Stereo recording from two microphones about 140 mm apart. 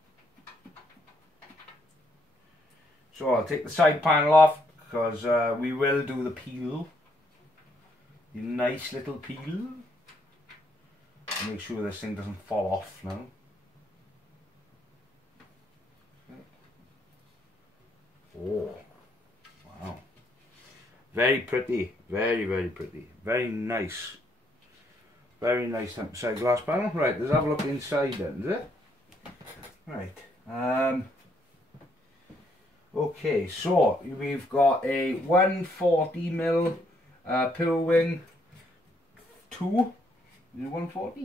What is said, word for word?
So I'll take the side panel off because uh, we will do the peel. The nice little peel. Make sure this thing doesn't fall off now. Oh, wow. Very pretty. Very, very pretty. Very nice. Very nice side glass panel. Right, let's have a look inside then, is it? Right. Um, okay, so we've got a one forty mil uh, pillow wing two. Is it one forty?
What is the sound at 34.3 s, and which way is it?
Speech, 5° left (ahead or behind).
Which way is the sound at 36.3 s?
10° left (ahead or behind).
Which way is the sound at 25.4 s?
20° right (ahead or behind).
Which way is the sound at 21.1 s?
15° right (ahead or behind).